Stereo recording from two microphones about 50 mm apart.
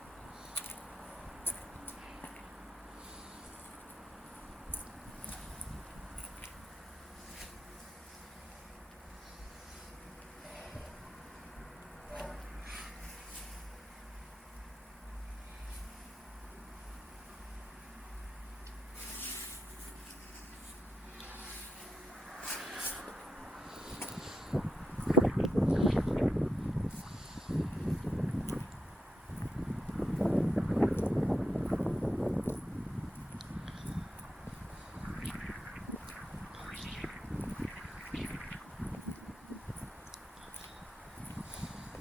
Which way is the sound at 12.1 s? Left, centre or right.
Centre.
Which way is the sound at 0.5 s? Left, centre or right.
Left.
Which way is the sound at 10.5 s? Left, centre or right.
Centre.